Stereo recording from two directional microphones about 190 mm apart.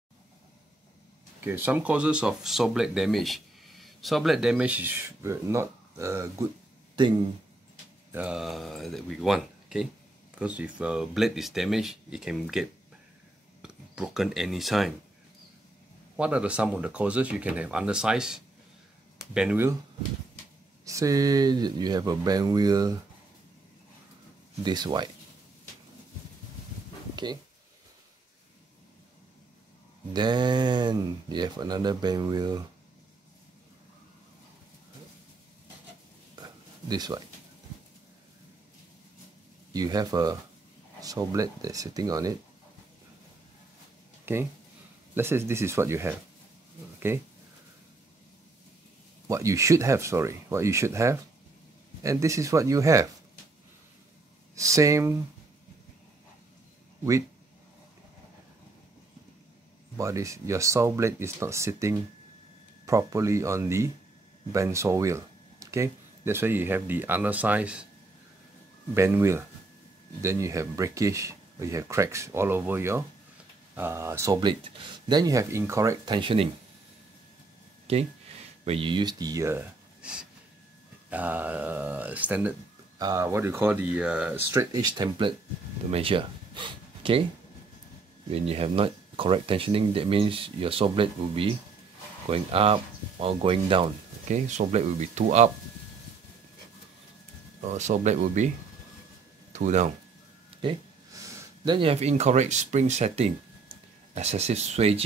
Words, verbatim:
Okay, some causes of saw blade damage. Saw blade damage is not a good thing uh, that we want, okay? Because if a blade is damaged, it can get broken anytime. What are the some of the causes? You can have undersized bend wheel. Say you have a bend wheel this wide, okay? Then you have another bend wheel this way. You have a saw blade that's sitting on it. Okay, let's say this is what you have. Okay, what you should have, sorry, what you should have, and this is what you have. Same width. But is, your saw blade is not sitting properly on the bend saw wheel. Okay, that's why you have the undersized bend wheel. Then you have breakage, or you have cracks all over your uh, saw blade. Then you have incorrect tensioning. Okay, when you use the uh, uh, standard, uh, what do you call the uh, straight edge template to measure. Okay, when you have not correct tensioning, that means your saw blade will be going up or going down. Okay, saw blade will be too up, or saw blade will be too down. Okay, then you have incorrect spring setting, excessive swaging.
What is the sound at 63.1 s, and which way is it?
Speech, 15° right (ahead or behind).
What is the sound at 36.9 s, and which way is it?
Speech, 20° right (ahead or behind).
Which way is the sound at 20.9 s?
15° right (ahead or behind).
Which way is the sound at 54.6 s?
15° right (ahead or behind).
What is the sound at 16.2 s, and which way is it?
Speech, 5° right (ahead or behind).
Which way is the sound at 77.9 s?
30° right (ahead or behind).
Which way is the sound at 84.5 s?
20° right (ahead or behind).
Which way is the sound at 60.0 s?
15° right (ahead or behind).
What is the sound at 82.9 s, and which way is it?
Speech, 20° right (ahead or behind).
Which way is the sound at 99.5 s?
40° right (ahead or behind).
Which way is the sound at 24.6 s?
25° right (ahead or behind).